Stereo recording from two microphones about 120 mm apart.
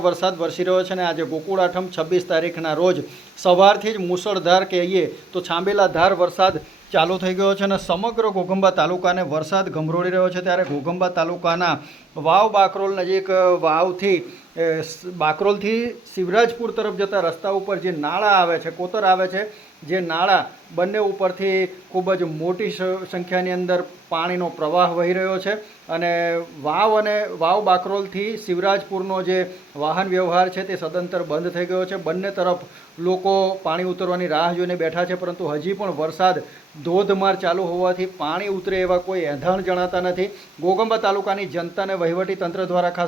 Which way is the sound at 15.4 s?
5° right (ahead or behind).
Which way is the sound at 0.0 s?
5° right (ahead or behind).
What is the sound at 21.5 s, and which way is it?
Speech, 15° right (ahead or behind).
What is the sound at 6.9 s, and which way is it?
A man's voice, centre (ahead or behind).